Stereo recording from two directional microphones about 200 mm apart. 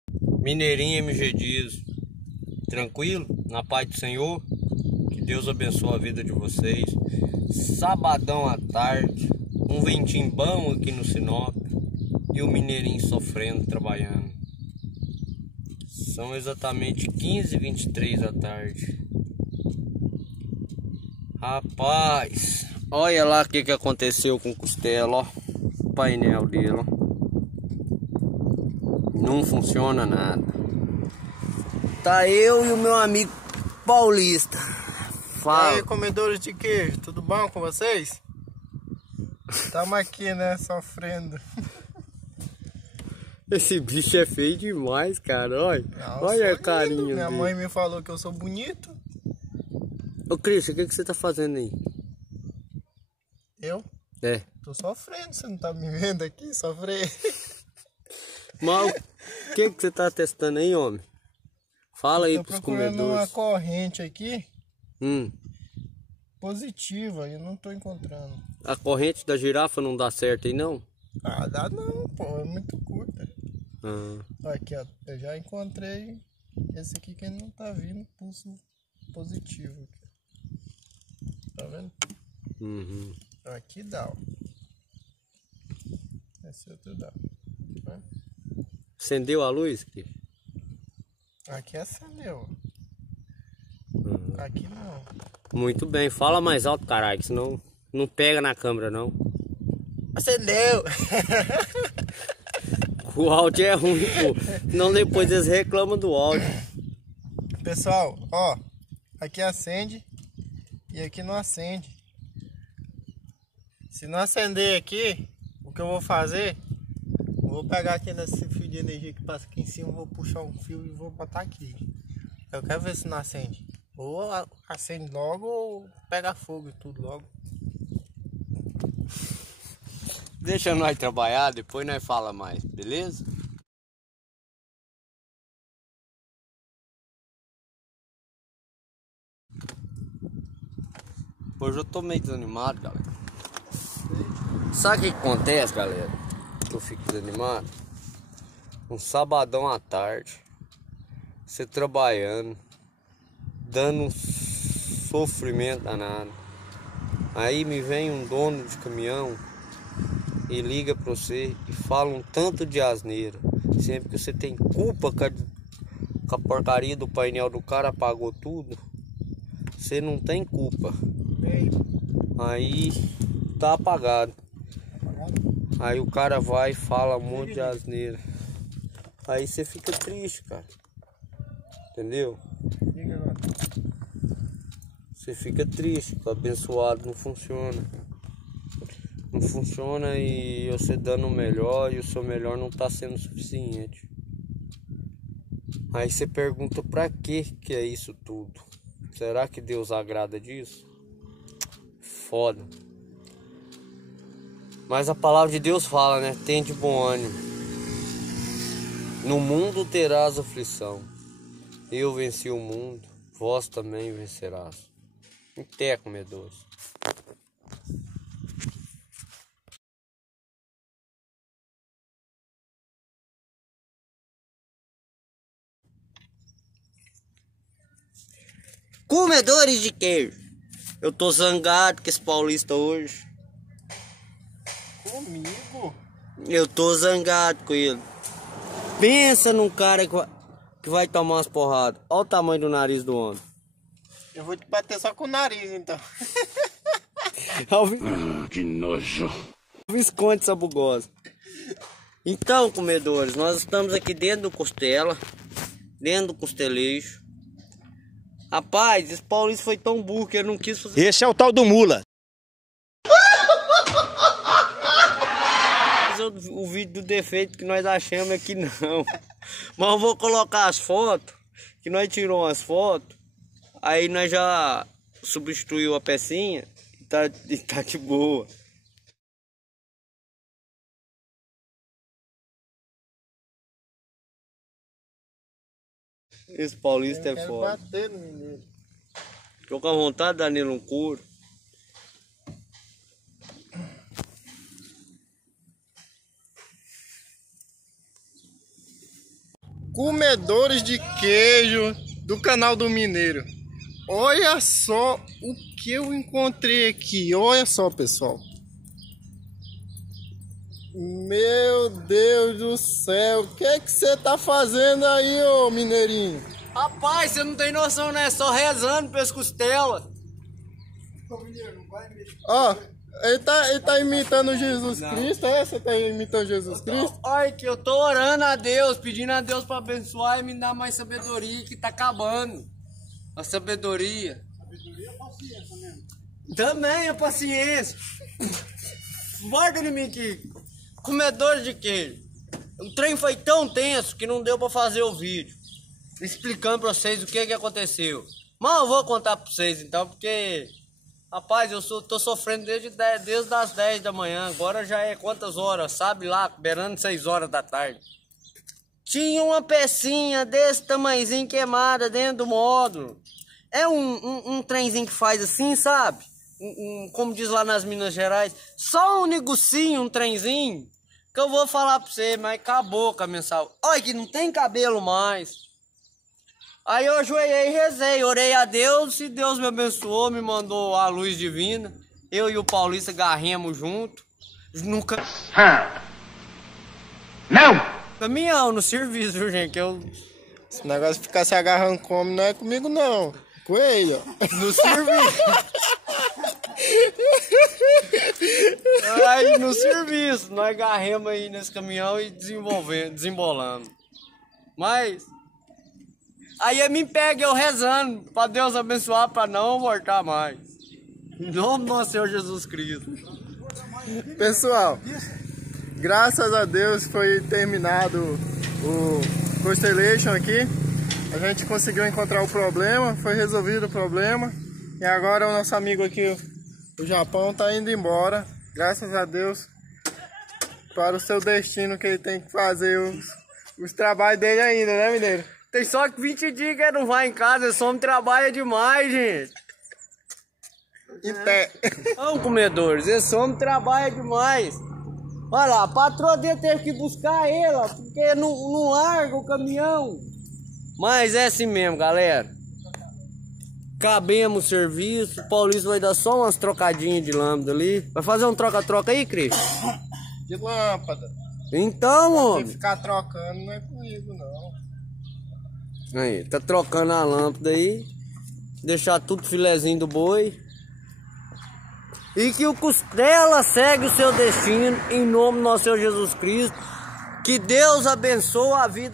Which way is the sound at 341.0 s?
Centre (ahead or behind).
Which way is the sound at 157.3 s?
Centre (ahead or behind).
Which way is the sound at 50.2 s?
15° left (ahead or behind).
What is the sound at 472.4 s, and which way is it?
Speech, 15° left (ahead or behind).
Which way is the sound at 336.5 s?
50° left (ahead or behind).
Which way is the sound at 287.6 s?
60° right (ahead or behind).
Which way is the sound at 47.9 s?
Centre (ahead or behind).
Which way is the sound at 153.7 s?
Centre (ahead or behind).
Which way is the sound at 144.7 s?
10° left (ahead or behind).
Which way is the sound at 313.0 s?
30° left (ahead or behind).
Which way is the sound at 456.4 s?
15° left (ahead or behind).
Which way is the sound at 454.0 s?
35° left (ahead or behind).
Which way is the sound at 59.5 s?
20° left (ahead or behind).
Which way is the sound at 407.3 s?
10° left (ahead or behind).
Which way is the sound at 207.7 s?
45° right (ahead or behind).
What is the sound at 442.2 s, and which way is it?
A man's voice, centre (ahead or behind).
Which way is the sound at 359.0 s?
Centre (ahead or behind).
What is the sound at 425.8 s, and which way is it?
Speech, 30° left (ahead or behind).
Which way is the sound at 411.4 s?
10° right (ahead or behind).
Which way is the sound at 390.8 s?
Centre (ahead or behind).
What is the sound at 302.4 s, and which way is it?
Speech, 5° left (ahead or behind).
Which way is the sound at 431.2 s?
10° left (ahead or behind).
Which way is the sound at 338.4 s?
50° left (ahead or behind).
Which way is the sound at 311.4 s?
30° left (ahead or behind).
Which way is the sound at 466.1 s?
15° left (ahead or behind).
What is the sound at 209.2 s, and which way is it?
Speech, centre (ahead or behind).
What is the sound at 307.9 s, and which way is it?
Speech, 35° left (ahead or behind).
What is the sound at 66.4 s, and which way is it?
Speech, 10° right (ahead or behind).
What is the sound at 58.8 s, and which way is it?
Gasp, 5° left (ahead or behind).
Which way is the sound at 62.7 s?
10° right (ahead or behind).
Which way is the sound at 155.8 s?
Centre (ahead or behind).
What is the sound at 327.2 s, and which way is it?
A man's voice, 10° left (ahead or behind).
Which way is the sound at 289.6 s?
10° right (ahead or behind).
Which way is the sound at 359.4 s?
Centre (ahead or behind).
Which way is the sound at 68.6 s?
25° left (ahead or behind).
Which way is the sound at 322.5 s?
25° left (ahead or behind).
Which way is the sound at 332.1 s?
Centre (ahead or behind).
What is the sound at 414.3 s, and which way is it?
Speech, 15° left (ahead or behind).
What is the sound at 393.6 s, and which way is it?
Speech, 40° left (ahead or behind).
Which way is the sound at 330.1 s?
25° left (ahead or behind).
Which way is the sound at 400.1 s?
5° right (ahead or behind).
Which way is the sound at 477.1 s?
10° right (ahead or behind).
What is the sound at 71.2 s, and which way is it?
Speech, 5° right (ahead or behind).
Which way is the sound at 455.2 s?
25° left (ahead or behind).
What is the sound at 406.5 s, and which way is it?
A man's voice, 10° left (ahead or behind).